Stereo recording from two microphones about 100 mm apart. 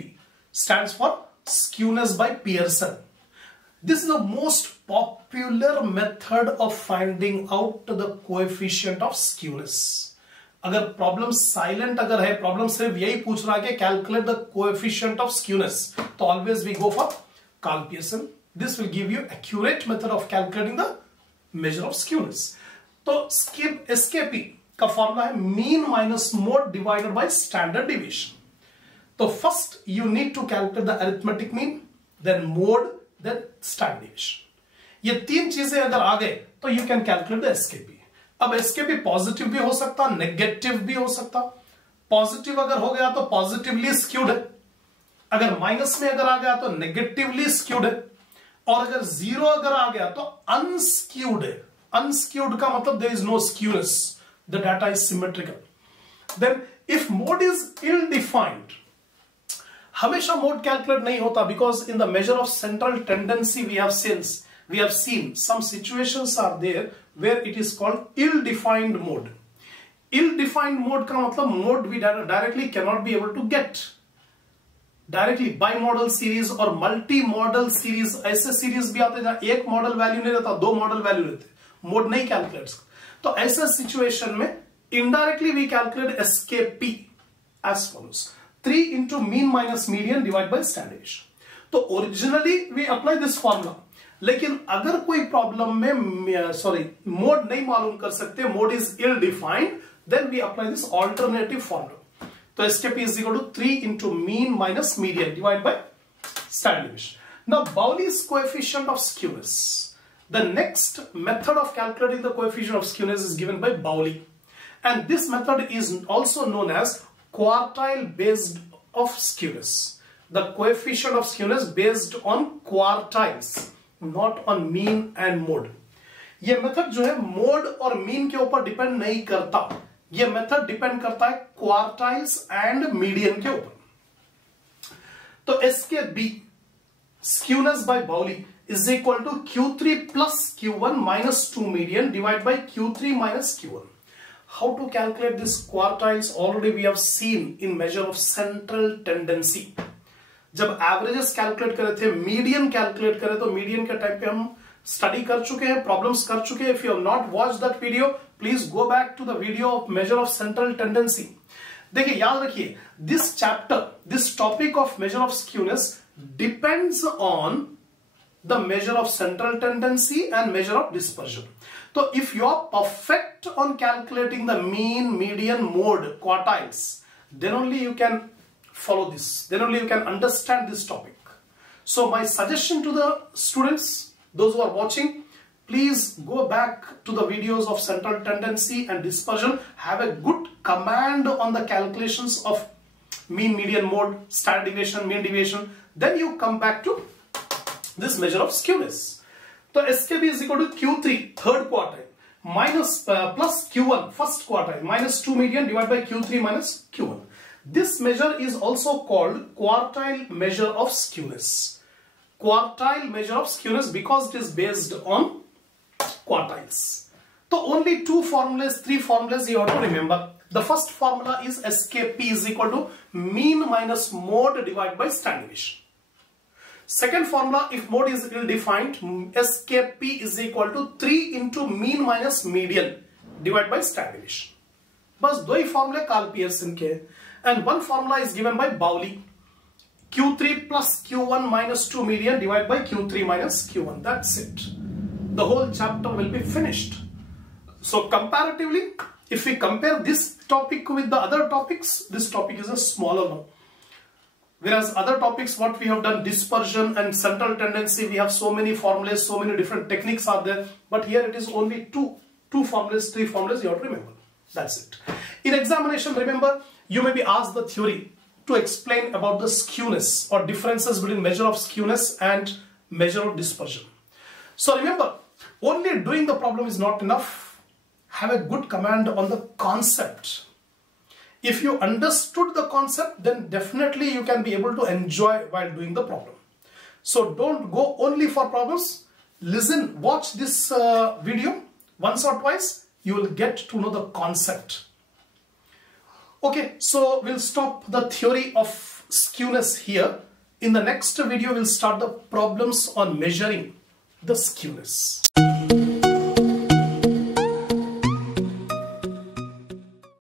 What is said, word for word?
stands for skewness by Pearson. This is the most popular method of finding out the coefficient of skewness. अगर problem silent अगर है, problem सिर्फ यही पूछ रहा है कि calculate the coefficient of skewness, तो always we go for Karl Pearson. This will give you accurate method of calculating the measure of skewness. तो स्किप एसकेपी का फॉर्मूला है mean minus mode divided by standard deviation. तो first you need to calculate the arithmetic mean, then mode, then standard deviation. ये तीन चीजें अगर आ गए तो you can calculate the SKP. अब एसकेपी पॉजिटिव भी हो सकता, नेगेटिव भी हो सकता. पॉजिटिव अगर हो गया तो पॉजिटिवली स्क्यूड है, अगर माइनस में अगर आ गया तो नेगेटिवली स्क्यूड है, और अगर जीरो अगर आ गया तो अनस्क्यूड है. अनस्क्यूड का मतलब there is no skewness, the data is symmetrical. Then if mode is ill defined, हमेशा मोड कैलकुलेट नहीं होता, because in the measure of central tendency we have seen we have seen some situations are there where it is called ill-defined mode. Ill-defined mode का मतलब mode we directly cannot be able to get. Directly bimodal series और multi-modal series, ऐसे series भी आते जहाँ एक model value नहीं रहता, दो मॉडल वैल्यू रहते, मोड नहीं कैलकुलेट. तो ऐसे सिचुएशन में indirectly we calculate S K P as follows: three into mean minus median divided by standard deviation. तो originally we apply this formula. लेकिन अगर कोई प्रॉब्लम में सॉरी मोड नहीं मालूम कर सकते, mode is ill defined, then we apply this alternative formula. तो SKP is equal to three into mean minus median divide by standard deviation. Now baolis coefficient of skewness. The next method of calculating the coefficient of skewness is given by बाउली, and this method is also known as quartile based of skewness. The coefficient of skewness based on quartiles, not on mean and mode. ये method जो है mode और mean के ऊपर depend नहीं करता, ये मेथड डिपेंड करता है क्वार्टाइल्स एंड मीडियन के ऊपर. तो एसके बी स्क्यूनेस बाय बाउली is equal to Q three plus Q one minus two median divide by Q three minus Q one. How to calculate this quartiles? Already we have seen in measure of central tendency. जब averages calculate करे थे, median calculate करे, तो median के time पे हम study कर चुके हैं, प्रॉब्लम्स कर चुके हैं. If you have not watch that video, please go back to the video of measure of central tendency. देखिए, याद रखिए, this chapter, this topic of measure of skewness depends on the measure of central tendency and measure of dispersion. So if you are perfect on calculating the mean, median, mode, quartiles, then only you can follow this, then only you can understand this topic. So my suggestion to the students, those who are watching, please go back to the videos of central tendency and dispersion, have a good command on the calculations of mean, median, mode, standard deviation, mean deviation, then you come back to this measure of skewness. So S K B is equal to Q three, third quartile, minus uh, plus Q one, first quartile, minus two median divided by Q three minus Q one. This measure is also called quartile measure of skewness. Quartile measure of skewness because it is based on quartiles. So only two formulas, three formulas you have to remember. The first formula is S K P is equal to mean minus mode divided by standard deviation. Second formula, if mode is ill defined, S K P is equal to three into mean minus median divided by standard deviation. Bas doi formula Karl Pearson ke, and one formula is given by Bowley. Q three plus Q one minus two median divided by Q three minus Q one. That's it. The whole chapter will be finished. So comparatively, if we compare this topic with the other topics, this topic is a smaller one. Whereas other topics, what we have done, dispersion and central tendency, we have so many formulas, so many different techniques are there. But here it is only two, two formulas, three formulas you have to remember. That's it. In examination, remember, you may be asked the theory to explain about the skewness or differences between measure of skewness and measure of dispersion. So remember, only doing the problem is not enough. Have a good command on the concept. If you understood the concept, then definitely you can be able to enjoy while doing the problem. So don't go only for problems. Listen, watch this uh, video once or twice. You will get to know the concept. Okay, so we'll stop the theory of skewness here. In the next video, we'll start the problems on measuring the skewness.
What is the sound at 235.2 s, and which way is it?
Speech, 10° left (ahead or behind).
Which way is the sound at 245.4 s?
15° left (ahead or behind).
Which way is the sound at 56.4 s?
5° right (ahead or behind).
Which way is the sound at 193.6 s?
10° left (ahead or behind).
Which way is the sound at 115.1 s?
15° left (ahead or behind).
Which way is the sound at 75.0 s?
15° left (ahead or behind).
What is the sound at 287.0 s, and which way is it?
Speech, centre (ahead or behind).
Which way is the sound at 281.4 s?
Centre (ahead or behind).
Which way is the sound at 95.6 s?
10° left (ahead or behind).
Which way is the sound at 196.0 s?
15° left (ahead or behind).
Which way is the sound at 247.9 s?
15° left (ahead or behind).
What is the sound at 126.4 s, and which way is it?
Speech, 15° left (ahead or behind).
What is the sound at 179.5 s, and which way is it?
Speech, 15° left (ahead or behind).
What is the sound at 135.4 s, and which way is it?
Speech, 15° left (ahead or behind).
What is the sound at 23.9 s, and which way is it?
Speech, 5° right (ahead or behind).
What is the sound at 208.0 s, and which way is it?
Speech, 15° left (ahead or behind).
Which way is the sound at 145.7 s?
20° left (ahead or behind).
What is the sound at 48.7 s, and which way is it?
Speech, 5° right (ahead or behind).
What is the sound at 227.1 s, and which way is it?
Speech, 15° left (ahead or behind).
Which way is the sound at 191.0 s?
10° left (ahead or behind).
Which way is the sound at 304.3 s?
Centre (ahead or behind).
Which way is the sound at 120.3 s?
15° left (ahead or behind).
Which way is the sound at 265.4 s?
10° left (ahead or behind).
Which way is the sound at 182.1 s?
15° left (ahead or behind).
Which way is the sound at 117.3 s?
15° left (ahead or behind).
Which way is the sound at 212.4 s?
15° left (ahead or behind).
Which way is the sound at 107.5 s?
15° left (ahead or behind).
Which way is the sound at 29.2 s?
Centre (ahead or behind).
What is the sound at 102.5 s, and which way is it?
Speech, 10° left (ahead or behind).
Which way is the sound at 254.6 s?
10° left (ahead or behind).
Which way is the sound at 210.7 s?
20° left (ahead or behind).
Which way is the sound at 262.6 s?
15° left (ahead or behind).